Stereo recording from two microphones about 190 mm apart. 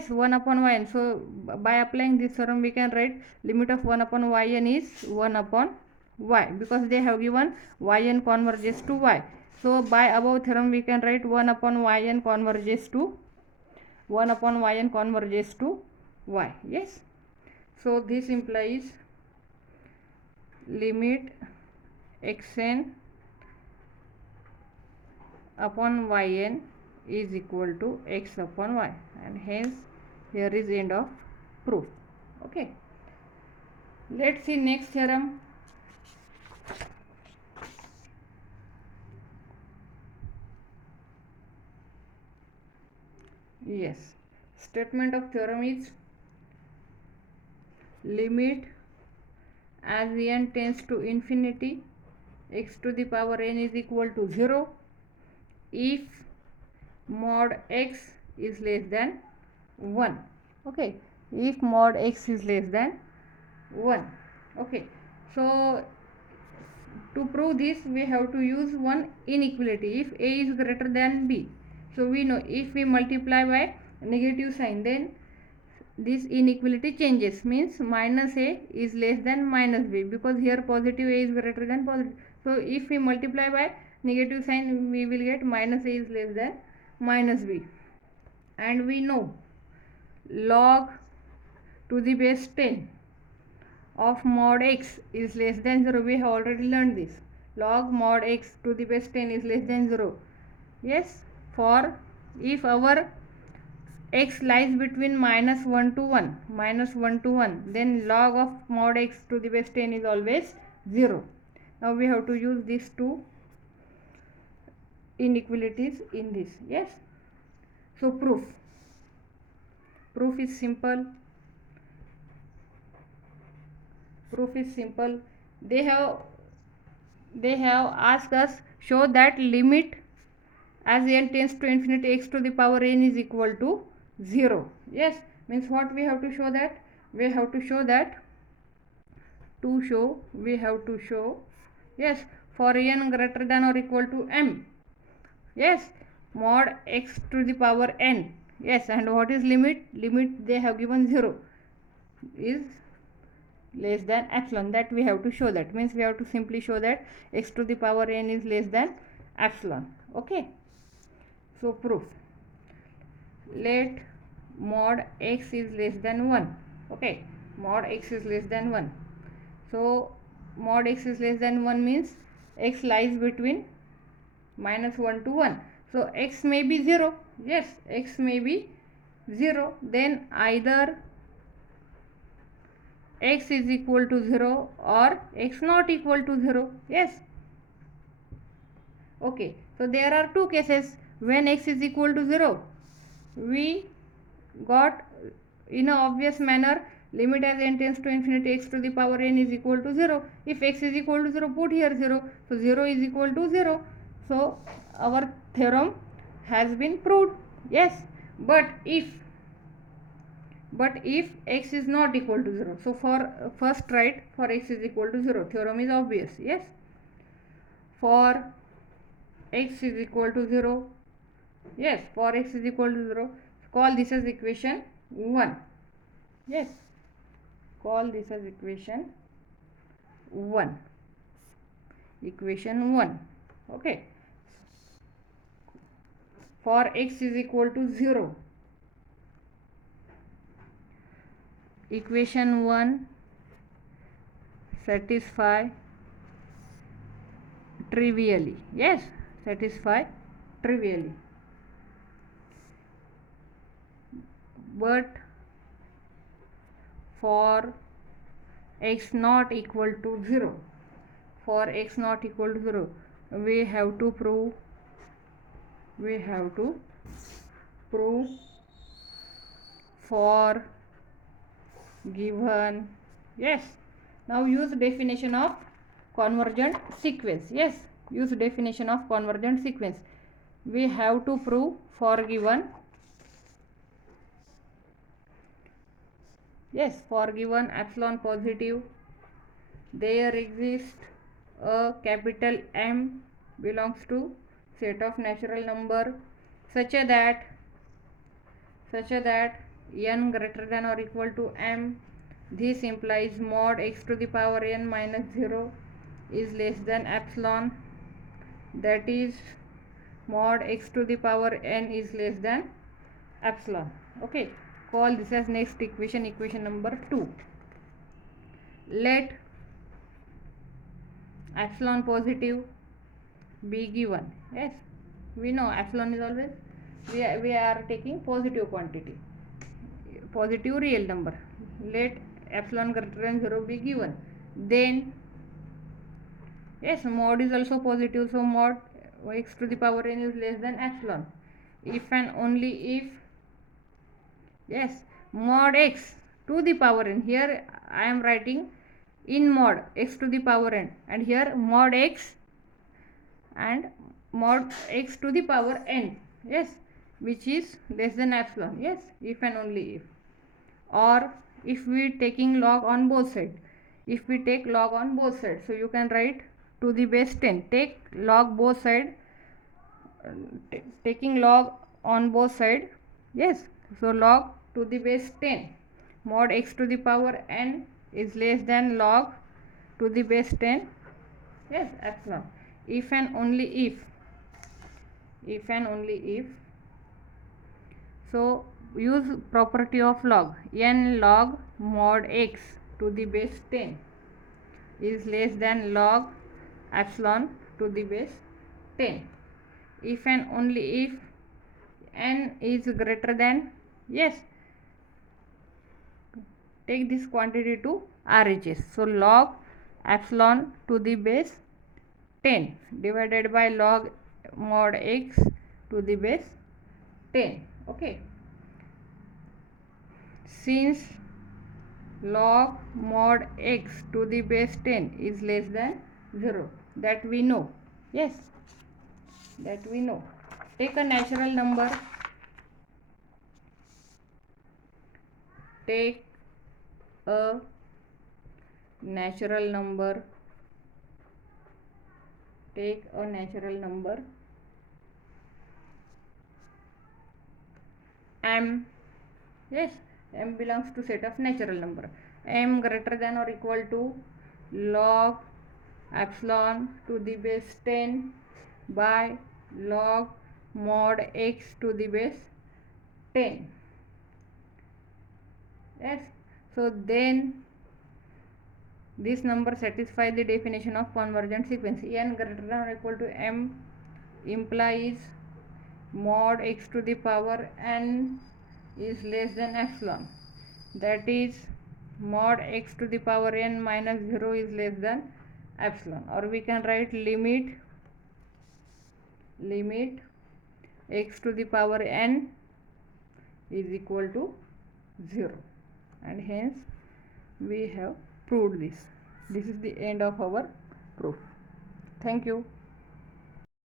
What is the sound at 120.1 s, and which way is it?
A woman's voice, 50° right (ahead or behind).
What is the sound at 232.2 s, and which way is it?
A woman's voice, 45° right (ahead or behind).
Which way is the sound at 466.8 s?
50° right (ahead or behind).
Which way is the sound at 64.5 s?
60° right (ahead or behind).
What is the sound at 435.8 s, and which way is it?
Speech, 60° right (ahead or behind).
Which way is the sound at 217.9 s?
65° right (ahead or behind).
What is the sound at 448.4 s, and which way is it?
A woman's voice, 50° right (ahead or behind).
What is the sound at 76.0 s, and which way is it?
A woman's voice, 50° right (ahead or behind).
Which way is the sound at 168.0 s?
50° right (ahead or behind).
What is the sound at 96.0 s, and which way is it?
A woman's voice, 45° right (ahead or behind).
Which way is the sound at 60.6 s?
20° right (ahead or behind).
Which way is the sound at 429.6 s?
45° right (ahead or behind).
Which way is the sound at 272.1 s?
40° right (ahead or behind).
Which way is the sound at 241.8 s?
65° right (ahead or behind).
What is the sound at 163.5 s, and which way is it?
A woman's voice, 60° right (ahead or behind).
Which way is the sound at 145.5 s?
45° right (ahead or behind).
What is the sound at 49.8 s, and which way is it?
Speech, 55° right (ahead or behind).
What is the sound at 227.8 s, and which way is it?
Speech, 35° right (ahead or behind).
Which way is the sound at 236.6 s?
45° right (ahead or behind).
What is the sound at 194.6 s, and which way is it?
A woman's voice, 45° right (ahead or behind).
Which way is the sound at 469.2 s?
50° right (ahead or behind).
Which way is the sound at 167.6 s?
50° right (ahead or behind).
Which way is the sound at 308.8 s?
50° right (ahead or behind).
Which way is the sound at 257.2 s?
65° right (ahead or behind).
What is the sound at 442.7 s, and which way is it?
A woman's voice, 55° right (ahead or behind).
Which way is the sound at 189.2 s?
45° right (ahead or behind).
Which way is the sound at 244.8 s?
65° right (ahead or behind).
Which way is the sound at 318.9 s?
55° right (ahead or behind).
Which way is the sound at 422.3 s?
50° right (ahead or behind).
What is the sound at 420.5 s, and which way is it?
A woman's voice, 50° right (ahead or behind).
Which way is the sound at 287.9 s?
55° right (ahead or behind).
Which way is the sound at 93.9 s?
55° right (ahead or behind).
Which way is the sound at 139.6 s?
60° right (ahead or behind).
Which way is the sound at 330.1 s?
45° right (ahead or behind).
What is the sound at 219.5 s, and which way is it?
A woman's voice, 60° right (ahead or behind).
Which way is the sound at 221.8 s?
50° right (ahead or behind).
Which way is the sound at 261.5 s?
45° right (ahead or behind).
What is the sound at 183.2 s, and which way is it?
A woman's voice, 55° right (ahead or behind).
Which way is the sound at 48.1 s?
70° right (ahead or behind).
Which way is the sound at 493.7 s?
45° right (ahead or behind).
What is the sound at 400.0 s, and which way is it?
A woman's voice, 50° right (ahead or behind).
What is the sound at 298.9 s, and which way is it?
A woman's voice, 55° right (ahead or behind).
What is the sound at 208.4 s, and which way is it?
A woman's voice, 50° right (ahead or behind).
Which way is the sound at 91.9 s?
55° right (ahead or behind).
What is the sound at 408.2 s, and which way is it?
A woman's voice, 50° right (ahead or behind).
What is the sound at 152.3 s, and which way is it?
A woman's voice, 45° right (ahead or behind).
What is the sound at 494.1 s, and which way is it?
Speech, 60° right (ahead or behind).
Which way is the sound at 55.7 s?
50° right (ahead or behind).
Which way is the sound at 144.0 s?
50° right (ahead or behind).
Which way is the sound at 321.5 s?
60° right (ahead or behind).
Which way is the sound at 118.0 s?
55° right (ahead or behind).